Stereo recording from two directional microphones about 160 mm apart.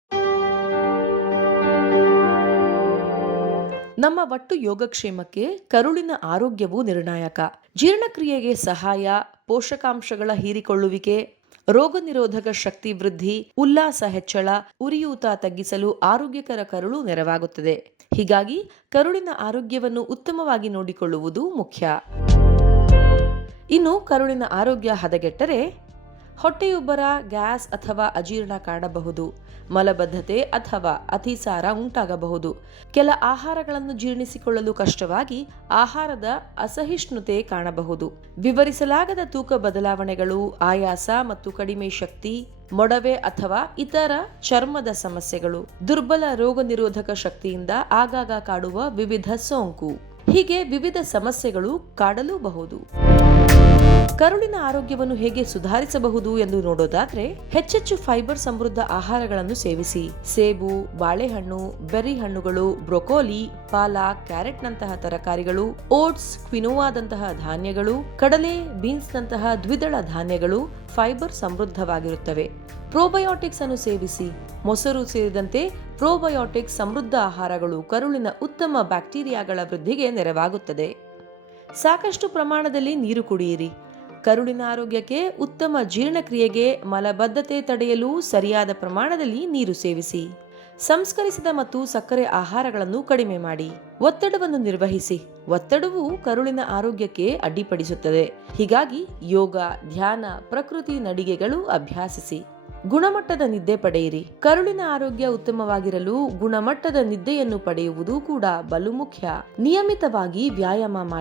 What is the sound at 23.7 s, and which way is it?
A woman's voice, 35° right (ahead or behind).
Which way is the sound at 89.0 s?
35° right (ahead or behind).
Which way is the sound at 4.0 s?
50° right (ahead or behind).